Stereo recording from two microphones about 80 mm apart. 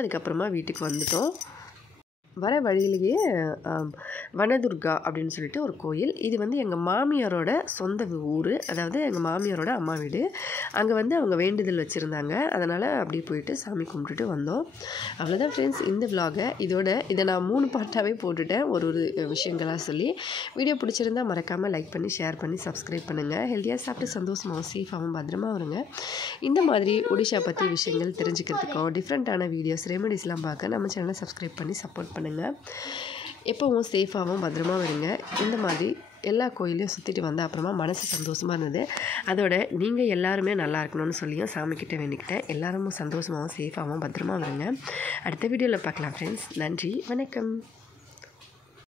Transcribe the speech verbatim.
அதுக்கப்புறமா வீட்டுக்கு வந்துட்டோம். வர வழியிலேயே வனதுர்கா அப்படின்னு சொல்லிட்டு ஒரு கோயில். இது வந்து எங்கள் மாமியாரோட சொந்த ஊர், அதாவது எங்கள் மாமியாரோட அம்மா வீடு. அங்கே வந்து அவங்க வேண்டுதல் வச்சுருந்தாங்க, அதனால் அப்படியே போயிட்டு சாமி கும்பிட்டுட்டு வந்தோம். அவ்வளோதான் ஃப்ரெண்ட்ஸ் இந்த விலாகை. இதோட இதை நான் மூணு பார்ட்டாகவே போட்டுட்டேன், ஒரு ஒரு விஷயங்களாக சொல்லி. வீடியோ பிடிச்சிருந்தால் மறக்காமல் லைக் பண்ணி ஷேர் பண்ணி சப்ஸ்கிரைப் பண்ணுங்கள். ஹெல்த்தியாக சாப்பிட்டு சந்தோஷமாகவும் சேஃபாகவும் பத்திரமா வருங்க. இந்த மாதிரி ஒடிஷா பற்றி விஷயங்கள் தெரிஞ்சுக்கிறதுக்கோ டிஃப்ரெண்ட்டான வீடியோஸ் ரெமெடிஸ்லாம் பார்க்க நம்ம சேனலை சப்ஸ்கிரைப் பண்ணி சப்போர்ட் பண்ணுங்கள். எப்போவும் சேஃபாகவும் பத்திரமா வருங்க. இந்த மாதிரி எல்லா கோயிலையும் சுற்றிட்டு வந்தால் அப்புறமா மனசு சந்தோஷமாக இருந்தது. அதோட நீங்கள் எல்லாருமே நல்லா இருக்கணும்னு சொல்லியும் சாமிக்கிட்ட வேண்டிக்கிட்டேன். எல்லாரும் சந்தோஷமாகவும் சேஃபாகவும் பத்திரமா வருங்க. அடுத்த வீடியோவில் பார்க்கலாம் ஃப்ரெண்ட்ஸ். நன்றி, வணக்கம்.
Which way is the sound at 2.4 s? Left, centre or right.
Left.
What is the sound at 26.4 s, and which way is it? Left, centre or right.
Speech, left.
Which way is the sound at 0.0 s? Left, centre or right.
Left.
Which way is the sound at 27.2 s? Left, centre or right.
Left.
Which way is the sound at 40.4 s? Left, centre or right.
Centre.